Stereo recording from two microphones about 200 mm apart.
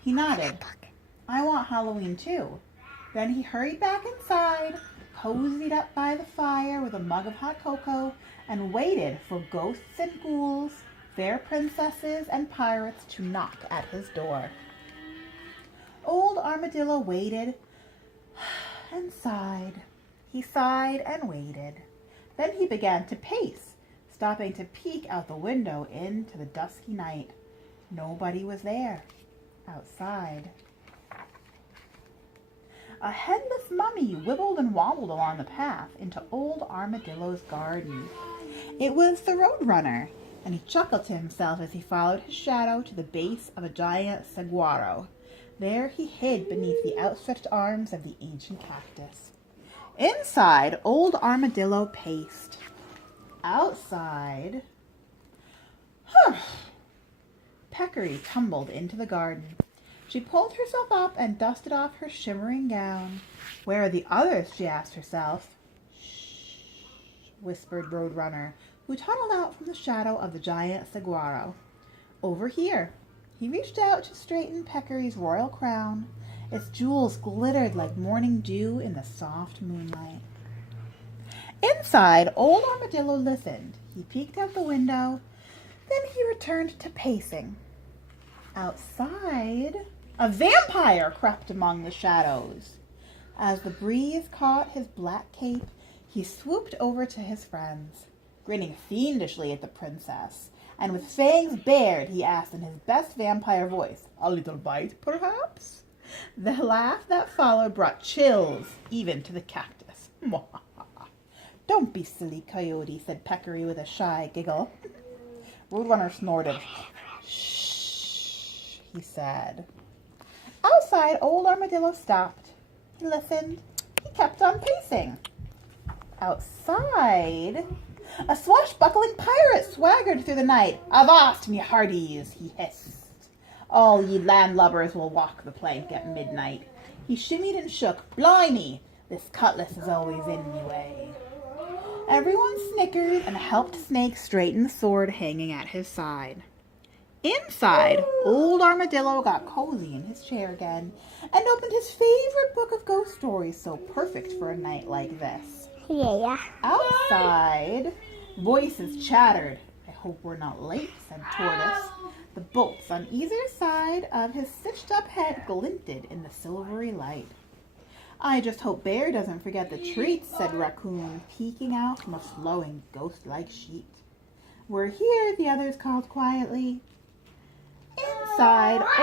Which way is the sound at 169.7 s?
10° left (ahead or behind).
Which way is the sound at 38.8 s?
35° left (ahead or behind).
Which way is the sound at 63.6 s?
15° left (ahead or behind).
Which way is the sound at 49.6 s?
15° left (ahead or behind).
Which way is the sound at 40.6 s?
30° left (ahead or behind).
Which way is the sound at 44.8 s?
35° left (ahead or behind).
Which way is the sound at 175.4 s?
30° left (ahead or behind).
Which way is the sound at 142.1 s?
25° left (ahead or behind).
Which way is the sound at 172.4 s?
25° left (ahead or behind).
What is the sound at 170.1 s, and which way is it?
A woman's voice, 25° left (ahead or behind).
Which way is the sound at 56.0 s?
25° left (ahead or behind).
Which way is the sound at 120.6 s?
20° left (ahead or behind).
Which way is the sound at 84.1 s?
10° left (ahead or behind).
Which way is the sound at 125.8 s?
15° left (ahead or behind).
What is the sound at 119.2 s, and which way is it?
Speech, 20° left (ahead or behind).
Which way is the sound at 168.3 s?
15° left (ahead or behind).